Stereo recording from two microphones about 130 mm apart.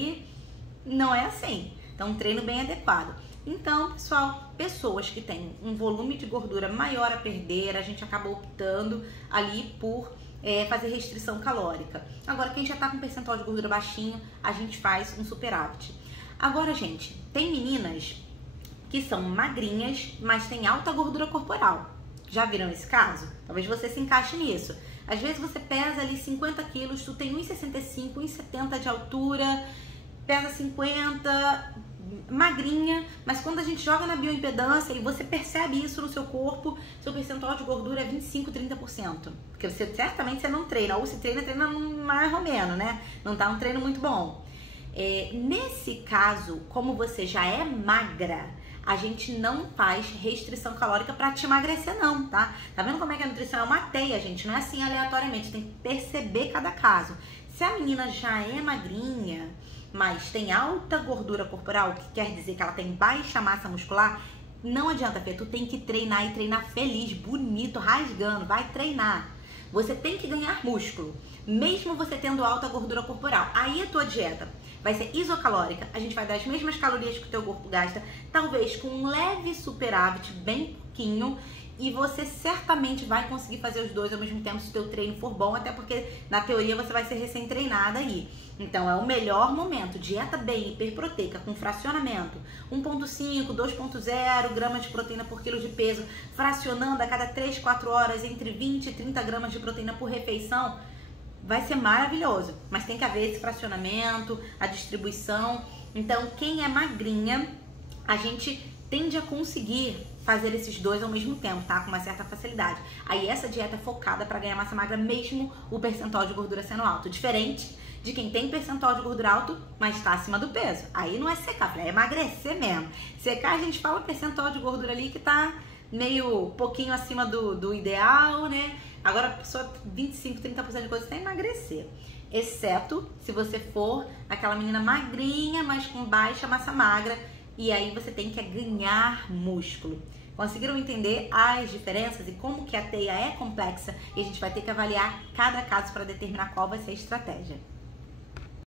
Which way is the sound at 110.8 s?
25° right (ahead or behind).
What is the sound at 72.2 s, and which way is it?
A woman's voice, 25° right (ahead or behind).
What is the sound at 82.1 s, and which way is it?
A woman's voice, 35° right (ahead or behind).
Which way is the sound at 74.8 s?
20° right (ahead or behind).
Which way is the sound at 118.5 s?
25° right (ahead or behind).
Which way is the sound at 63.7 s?
25° right (ahead or behind).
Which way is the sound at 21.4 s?
30° right (ahead or behind).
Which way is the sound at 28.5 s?
30° right (ahead or behind).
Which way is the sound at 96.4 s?
25° right (ahead or behind).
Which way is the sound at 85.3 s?
20° right (ahead or behind).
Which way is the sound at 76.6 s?
20° right (ahead or behind).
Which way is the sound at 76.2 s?
35° right (ahead or behind).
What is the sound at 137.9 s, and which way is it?
A woman's voice, 30° right (ahead or behind).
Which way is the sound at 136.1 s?
25° right (ahead or behind).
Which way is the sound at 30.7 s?
25° right (ahead or behind).